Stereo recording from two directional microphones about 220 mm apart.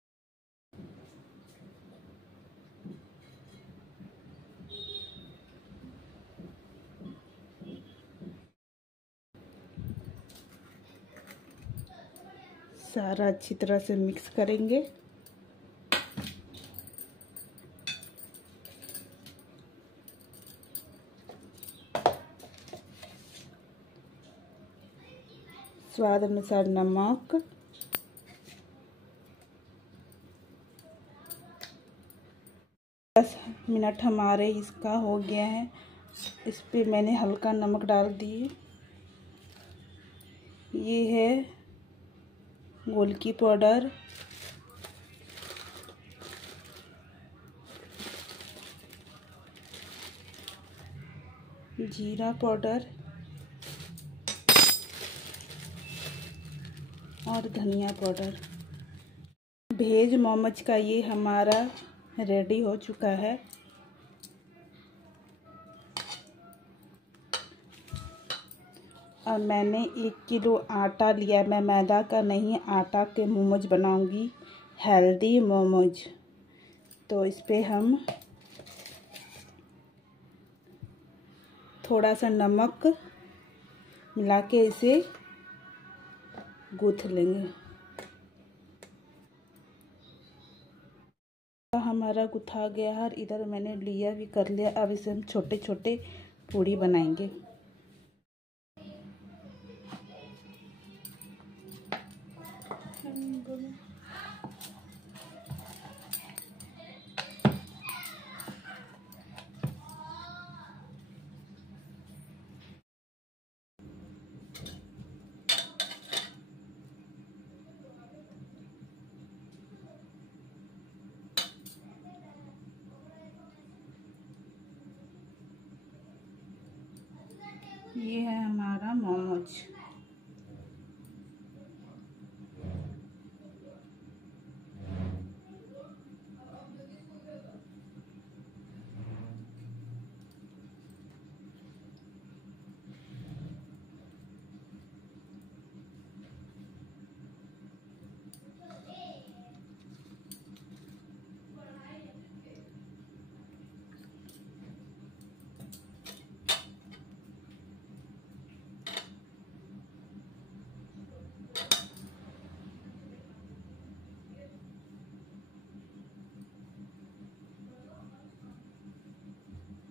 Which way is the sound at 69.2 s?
10° left (ahead or behind).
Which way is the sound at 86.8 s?
25° left (ahead or behind).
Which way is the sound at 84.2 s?
20° left (ahead or behind).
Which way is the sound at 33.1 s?
15° left (ahead or behind).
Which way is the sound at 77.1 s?
15° left (ahead or behind).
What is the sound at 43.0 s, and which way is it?
Speech, 55° left (ahead or behind).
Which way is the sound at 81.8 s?
30° left (ahead or behind).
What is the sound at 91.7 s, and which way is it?
Speech, 20° left (ahead or behind).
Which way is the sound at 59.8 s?
20° left (ahead or behind).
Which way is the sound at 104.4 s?
Centre (ahead or behind).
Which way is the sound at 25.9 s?
20° left (ahead or behind).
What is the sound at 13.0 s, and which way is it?
Speech, 30° left (ahead or behind).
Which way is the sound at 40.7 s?
15° left (ahead or behind).